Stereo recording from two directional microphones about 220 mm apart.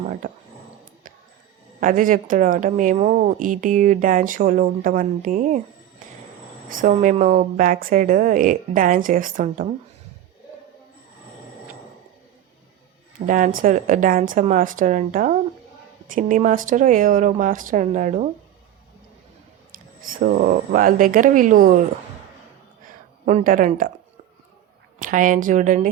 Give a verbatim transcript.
అన్నమాట. అదే చెప్తాడు అనమాట, మేము ఈటీ డ్యాన్స్ షోలో ఉంటామండి, సో మేము బ్యాక్ సైడ్ డ్యాన్స్ చేస్తుంటాం. డాన్సర్ డాన్సర్ మాస్టర్ అంట, చిన్ని మాస్టర్ ఎవరో మాస్టర్ అన్నాడు. సో వాళ్ళ దగ్గర వీళ్ళు ఉంటారంట. హాయ్ అని చూడండి.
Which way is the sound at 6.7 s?
35° right (ahead or behind).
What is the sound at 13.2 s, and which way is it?
Speech, 35° right (ahead or behind).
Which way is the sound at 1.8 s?
35° right (ahead or behind).